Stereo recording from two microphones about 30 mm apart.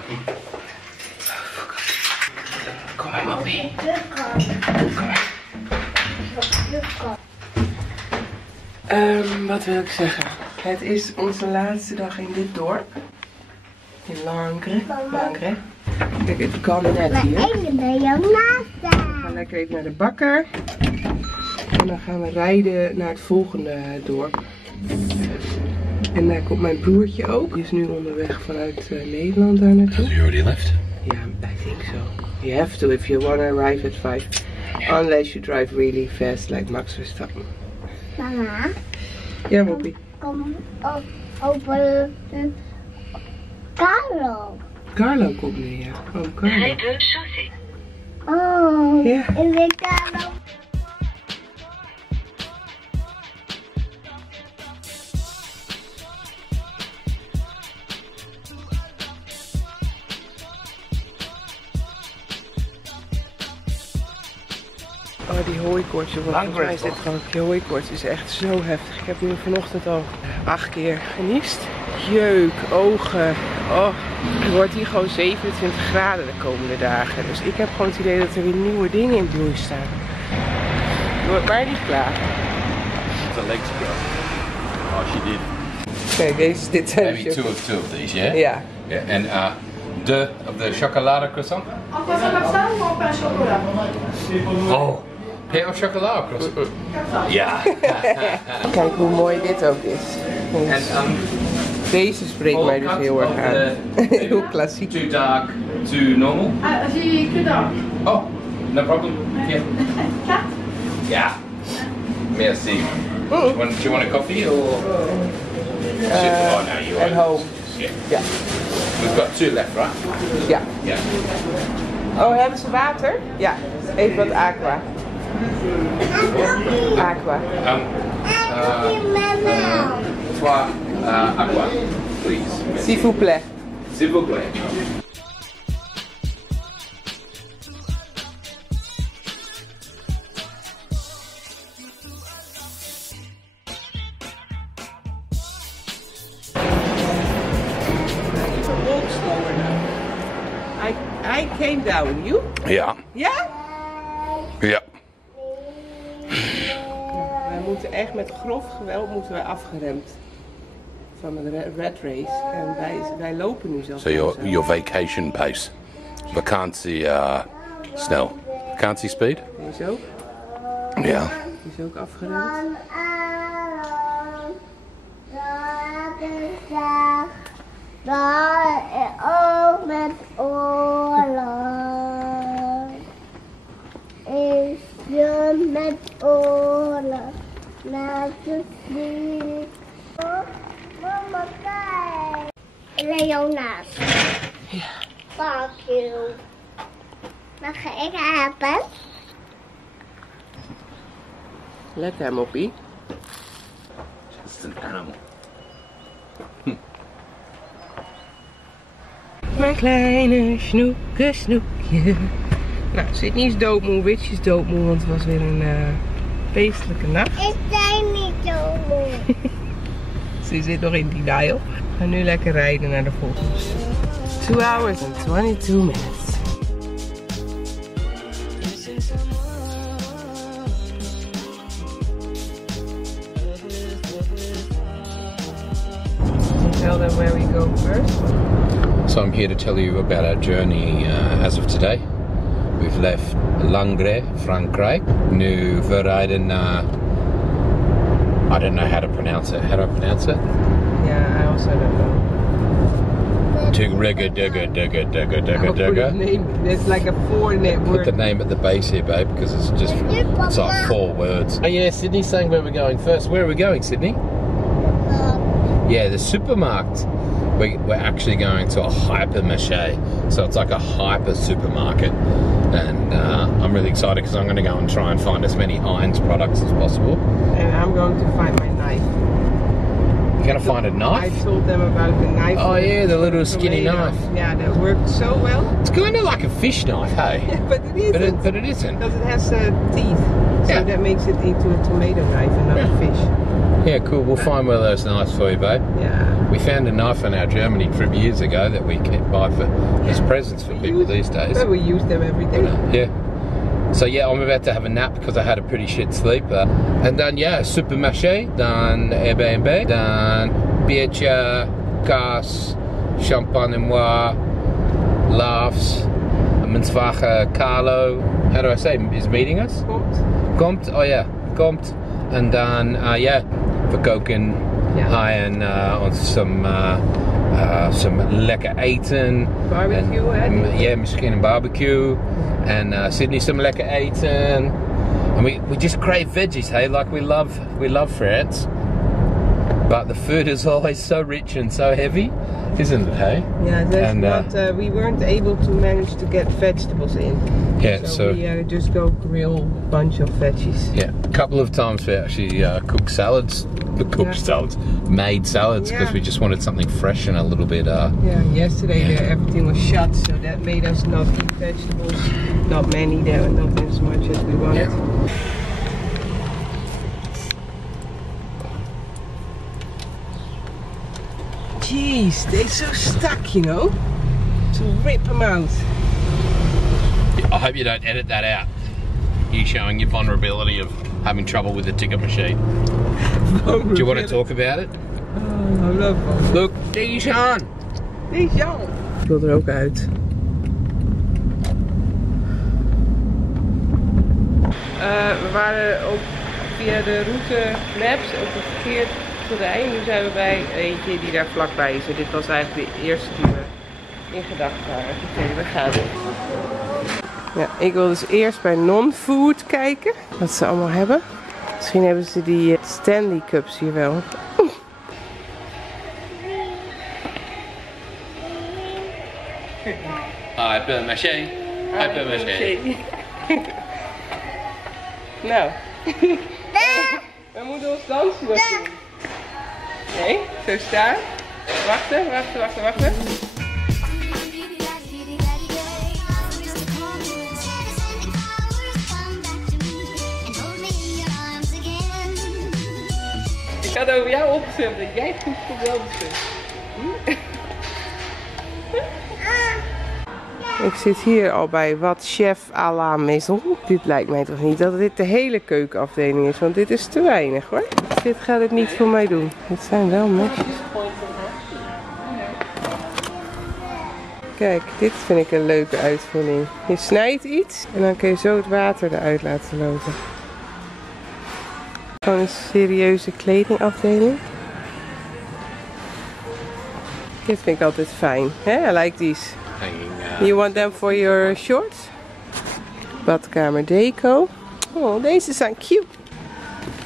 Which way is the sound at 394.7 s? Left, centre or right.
Centre.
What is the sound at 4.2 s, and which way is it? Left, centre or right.
Music, centre.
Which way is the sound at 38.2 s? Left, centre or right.
Centre.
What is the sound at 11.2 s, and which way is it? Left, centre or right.
Speech, centre.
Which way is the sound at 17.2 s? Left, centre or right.
Left.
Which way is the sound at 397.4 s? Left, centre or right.
Centre.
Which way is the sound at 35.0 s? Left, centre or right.
Centre.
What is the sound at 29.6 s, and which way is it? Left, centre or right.
Speech, centre.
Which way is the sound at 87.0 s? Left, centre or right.
Right.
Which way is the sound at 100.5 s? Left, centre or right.
Centre.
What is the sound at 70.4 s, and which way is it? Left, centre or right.
Speech, centre.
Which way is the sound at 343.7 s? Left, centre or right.
Left.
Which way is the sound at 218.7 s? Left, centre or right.
Centre.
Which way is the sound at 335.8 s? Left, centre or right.
Centre.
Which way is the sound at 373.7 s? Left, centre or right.
Centre.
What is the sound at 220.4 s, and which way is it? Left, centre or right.
Speech, left.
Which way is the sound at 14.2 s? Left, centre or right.
Centre.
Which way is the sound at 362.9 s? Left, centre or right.
Centre.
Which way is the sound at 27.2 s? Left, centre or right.
Centre.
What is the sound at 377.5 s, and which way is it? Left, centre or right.
Speech, centre.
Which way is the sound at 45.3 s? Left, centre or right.
Centre.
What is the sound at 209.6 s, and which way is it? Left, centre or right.
Speech, centre.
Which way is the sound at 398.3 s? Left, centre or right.
Right.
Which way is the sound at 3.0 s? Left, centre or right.
Centre.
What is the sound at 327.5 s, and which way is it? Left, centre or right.
Speech, centre.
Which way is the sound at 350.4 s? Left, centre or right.
Left.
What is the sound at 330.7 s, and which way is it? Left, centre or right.
Speech, centre.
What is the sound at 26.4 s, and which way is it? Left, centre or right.
Speech, centre.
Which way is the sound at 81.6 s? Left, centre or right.
Centre.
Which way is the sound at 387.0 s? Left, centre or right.
Centre.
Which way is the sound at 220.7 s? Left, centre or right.
Centre.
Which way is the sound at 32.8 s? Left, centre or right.
Centre.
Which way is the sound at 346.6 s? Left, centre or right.
Centre.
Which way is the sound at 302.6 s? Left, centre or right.
Centre.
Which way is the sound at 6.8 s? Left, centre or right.
Centre.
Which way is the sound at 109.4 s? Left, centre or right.
Left.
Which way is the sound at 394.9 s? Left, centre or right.
Centre.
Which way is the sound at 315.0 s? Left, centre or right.
Centre.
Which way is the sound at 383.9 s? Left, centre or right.
Centre.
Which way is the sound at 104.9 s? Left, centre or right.
Left.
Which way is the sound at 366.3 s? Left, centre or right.
Left.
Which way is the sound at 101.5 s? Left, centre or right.
Centre.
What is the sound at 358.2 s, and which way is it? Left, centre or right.
Speech, left.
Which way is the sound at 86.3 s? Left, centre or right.
Centre.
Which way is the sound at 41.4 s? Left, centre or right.
Left.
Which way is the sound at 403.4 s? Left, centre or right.
Right.